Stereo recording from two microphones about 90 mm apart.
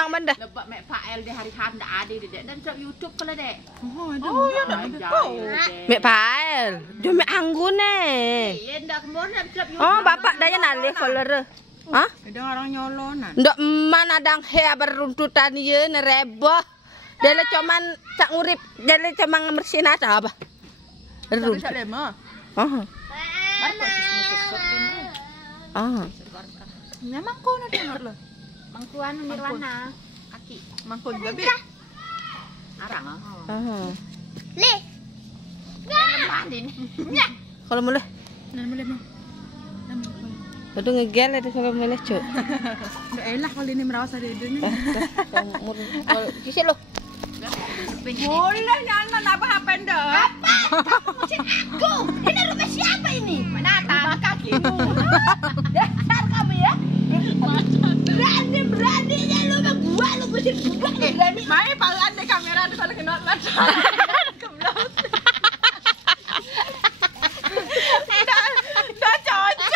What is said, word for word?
mình đây. Lepas mek Pael di hari Ham dah ada dek dan cak YouTube kalau dek. Oh ya dah. Mek Pael, jom mek anggun eh. Iya ndak kemana cak YouTube. Oh bapak dah yang nalih kolor. Hah? Ada orang nyolonan. Ndak mana dang hea beruntutan ye nereboh. Dia cuman cak ngurip, dia cuman ngebersihin aja apa? Runtut. Tak lema. Ah. Ah. Memang kau nak dengar lo. Mangkuan Nirwana kaki. Mangkun gabi. Arang ah. Ah. Le. Lemah ini. Ya. Kalau boleh. Nah, boleh mah. Aduh ngegel itu kalau boleh cuk. Enggak enak kalau ini merawat ada ini. Kamu kalau kisah lo. Boleh nyaman apa H P anda? Apa? Musim aku. Ini rumah siapa ini? Mana tambah kakimu? Dasar kamu ya. Berani beraninya lu sama gua lu musim gua lu berani. Main palan deh kamera tuh kalau kena lat. Keblos. Dah dah cocok.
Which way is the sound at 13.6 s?
60° left (ahead or behind).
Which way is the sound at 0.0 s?
5° left (ahead or behind).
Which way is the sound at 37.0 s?
Centre (ahead or behind).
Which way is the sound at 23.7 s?
25° right (ahead or behind).